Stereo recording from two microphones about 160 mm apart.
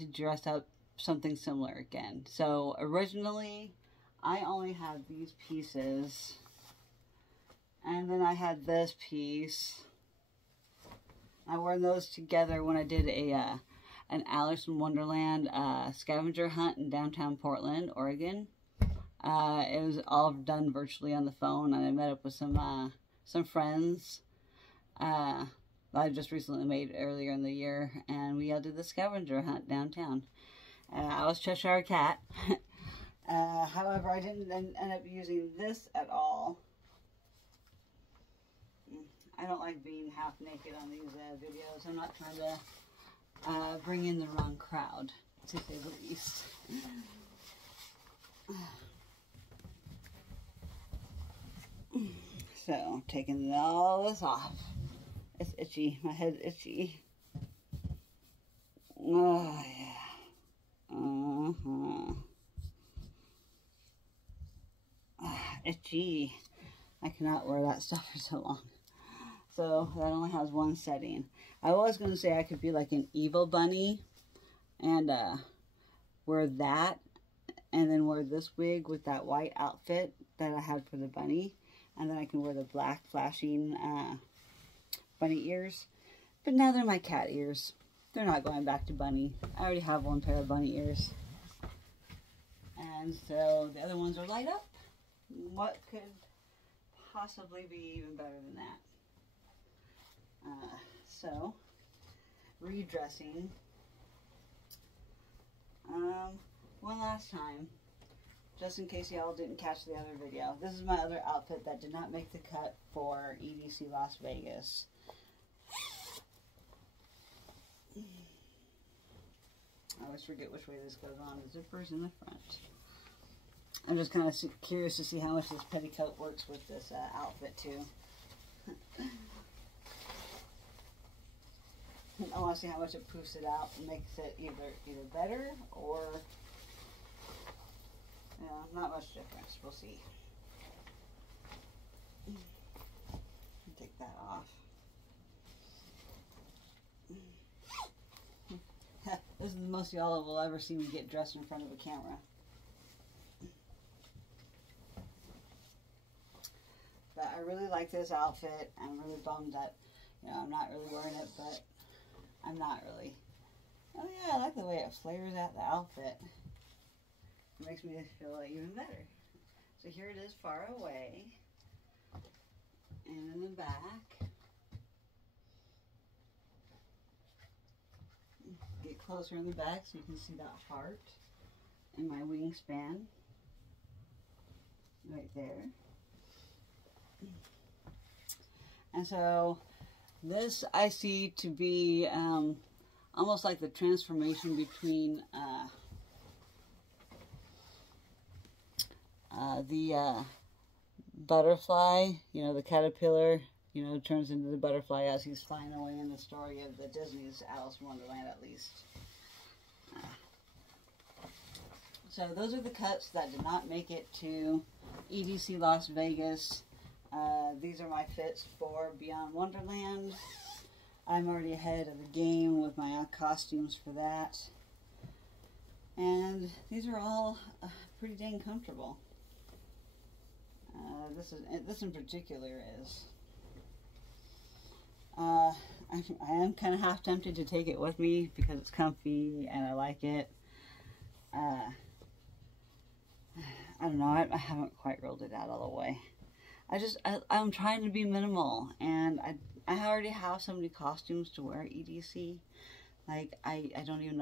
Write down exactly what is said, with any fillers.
to dress up something similar again. So originally I only had these pieces, and then I had this piece. I wore those together when I did a uh, an Alice in Wonderland uh, scavenger hunt in downtown Portland, Oregon. Uh, it was all done virtually on the phone, and I met up with some uh, some friends uh, that I just recently made earlier in the year, and we all did the scavenger hunt downtown. Uh, I was Cheshire Cat. uh, however, I didn't end up using this at all. I don't like being half naked on these uh, videos. I'm not trying to uh, bring in the wrong crowd, to say the least. So, taking all this off. It's itchy. My head's itchy. Oh, yeah. Uh-huh. Ah, itchy. I cannot wear that stuff for so long. So, that only has one setting. I was going to say I could be like an evil bunny and uh, wear that, and then wear this wig with that white outfit that I had for the bunny. And then I can wear the black flashing uh, bunny ears. But now they're my cat ears. They're not going back to bunny. I already have one pair of bunny ears. And so the other ones are light up. What could possibly be even better than that? Uh, so, redressing. Um, one last time, just in case y'all didn't catch the other video. This is my other outfit that did not make the cut for E D C Las Vegas. I always forget which way this goes on. The zipper's in the front. I'm just kind of curious to see how much this petticoat works with this uh, outfit too. I want to see how much it poofs it out and makes it either either better or, you know, not much difference. We'll see. Take that off. This is the most y'all will ever see me get dressed in front of a camera. But I really like this outfit. I'm really bummed that, you know, I'm not really wearing it, but I'm not really. Oh yeah, I like the way it flares out the outfit. It makes me feel like even better. So here it is far away. And in the back. Get closer in the back so you can see that heart in my wingspan. Right there. And so this I see to be um, almost like the transformation between uh, uh, the uh, butterfly, you know, the caterpillar, you know, turns into the butterfly as he's flying away in the story of the Disney's Alice in Wonderland, at least. Uh, so those are the cuts that did not make it to E D C Las Vegas. Uh, these are my fits for Beyond Wonderland. I'm already ahead of the game with my costumes for that. And these are all uh, pretty dang comfortable. Uh, this is this in particular is. Uh, I, I am kind of half tempted to take it with me because it's comfy and I like it. Uh, I don't know. I, I haven't quite rolled it out all the way. I just, I, I'm trying to be minimal, and I, I already have so many costumes to wear at E D C. Like, I, I don't even know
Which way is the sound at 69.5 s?
20° left (ahead or behind).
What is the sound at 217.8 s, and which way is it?
Speech, 20° left (ahead or behind).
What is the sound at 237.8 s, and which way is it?
Speech, 10° left (ahead or behind).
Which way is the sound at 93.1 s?
45° left (ahead or behind).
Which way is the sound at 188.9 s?
35° left (ahead or behind).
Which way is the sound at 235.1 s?
35° left (ahead or behind).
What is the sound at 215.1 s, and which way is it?
Speech, 30° left (ahead or behind).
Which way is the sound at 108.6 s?
20° left (ahead or behind).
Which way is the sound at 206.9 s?
25° left (ahead or behind).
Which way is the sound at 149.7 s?
35° left (ahead or behind).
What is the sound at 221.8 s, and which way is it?
Speech, 30° left (ahead or behind).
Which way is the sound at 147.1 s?
25° left (ahead or behind).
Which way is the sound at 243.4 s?
10° left (ahead or behind).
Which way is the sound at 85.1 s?
15° left (ahead or behind).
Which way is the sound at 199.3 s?
40° left (ahead or behind).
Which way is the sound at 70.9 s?
10° left (ahead or behind).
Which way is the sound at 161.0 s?
20° left (ahead or behind).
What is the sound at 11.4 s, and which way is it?
Speech, centre (ahead or behind).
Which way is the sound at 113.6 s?
15° right (ahead or behind).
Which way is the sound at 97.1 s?
15° left (ahead or behind).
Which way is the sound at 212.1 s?
25° left (ahead or behind).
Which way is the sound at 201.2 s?
35° left (ahead or behind).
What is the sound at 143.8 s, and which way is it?
A woman's voice, 20° left (ahead or behind).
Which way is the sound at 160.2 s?
35° left (ahead or behind).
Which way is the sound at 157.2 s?
20° left (ahead or behind).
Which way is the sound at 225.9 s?
35° left (ahead or behind).